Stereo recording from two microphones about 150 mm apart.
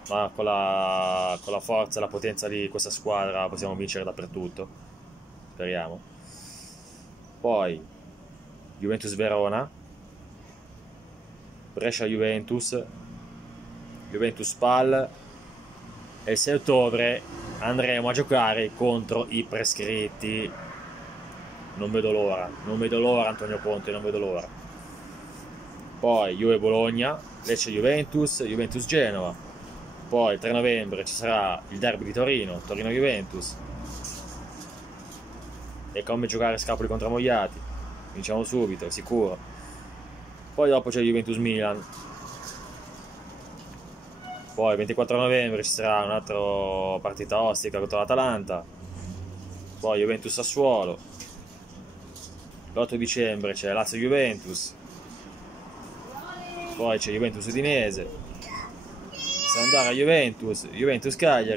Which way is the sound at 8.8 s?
Centre (ahead or behind).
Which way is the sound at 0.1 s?
5° left (ahead or behind).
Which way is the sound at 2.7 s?
30° left (ahead or behind).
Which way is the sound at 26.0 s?
Centre (ahead or behind).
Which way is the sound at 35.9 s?
10° left (ahead or behind).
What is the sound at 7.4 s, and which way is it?
Speech, centre (ahead or behind).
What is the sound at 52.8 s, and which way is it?
Speech, 5° left (ahead or behind).